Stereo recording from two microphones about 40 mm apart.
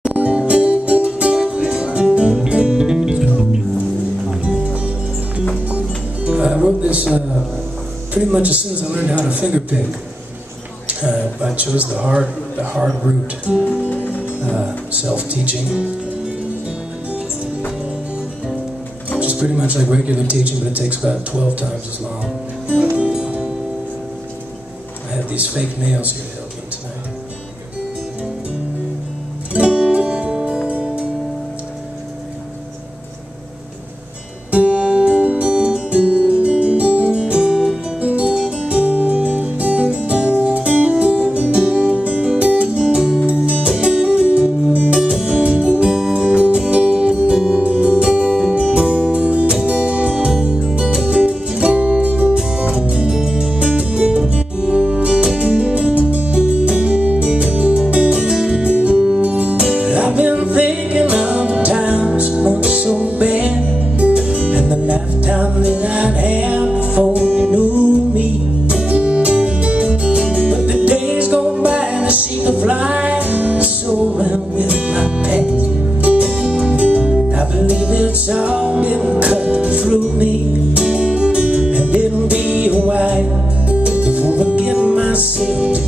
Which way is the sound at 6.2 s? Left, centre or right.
Right.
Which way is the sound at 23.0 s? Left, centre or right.
Right.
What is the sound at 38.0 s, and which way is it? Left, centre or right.
Music, right.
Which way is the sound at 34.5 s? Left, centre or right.
Right.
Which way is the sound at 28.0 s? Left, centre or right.
Right.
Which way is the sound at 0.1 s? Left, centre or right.
Right.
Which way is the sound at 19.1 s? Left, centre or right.
Right.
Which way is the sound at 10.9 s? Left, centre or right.
Right.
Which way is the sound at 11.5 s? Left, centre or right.
Right.